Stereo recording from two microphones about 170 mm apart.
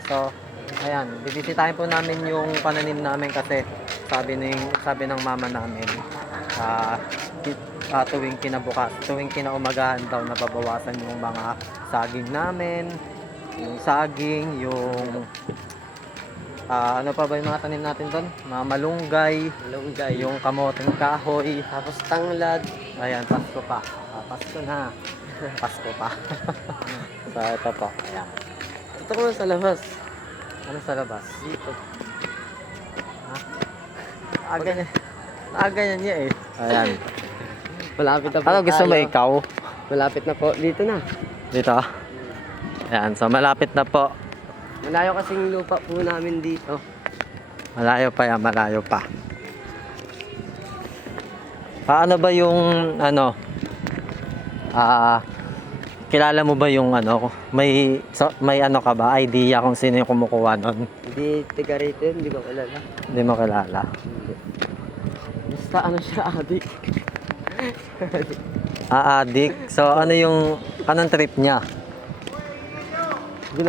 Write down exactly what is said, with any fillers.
So, ayan, bibisitahin po namin yung pananim namin kasi sabi ng sabi ng mama namin uh, uh, tuwing kinabukas, tuwing kinaumagahan daw nababawasan yung mga saging namin, yung saging, yung uh, ano pa ba yung mga tanim natin doon? Mga malunggay, malunggay, yung kamoting kahoy, tapos tanglad. Ayan, Pasko pa. Uh, Pasko na. Pasko pa. So, ito po. Ayan. Ito ko sa labas. Ano sa labas? Dito. Ha? Aga niya. Aga niya eh. Ayan. Malapit na po. Ano gusto mo ikaw? Malapit na po. Dito na. Dito? Ayan. So, malapit na po. Malayo kasing lupa po namin dito. Malayo pa yan. Malayo pa. Paano ba yung ano? Ah... Uh, kilala mo ba yung ano, may so, may ano ka ba, idea kung sino yung kumukuha nun? Hindi, tiga rito yun, hindi ko kilala. Hindi mo kilala? Hindi. Basta ano siya, adik. ah, adik? So ano yung, anong trip niya? Hindi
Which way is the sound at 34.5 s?
Centre (ahead or behind).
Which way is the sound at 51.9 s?
10° left (ahead or behind).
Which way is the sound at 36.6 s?
20° right (ahead or behind).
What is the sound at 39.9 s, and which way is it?
Speech, 25° left (ahead or behind).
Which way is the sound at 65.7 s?
25° left (ahead or behind).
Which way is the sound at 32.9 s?
55° right (ahead or behind).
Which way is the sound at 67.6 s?
10° left (ahead or behind).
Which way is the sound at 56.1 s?
5° left (ahead or behind).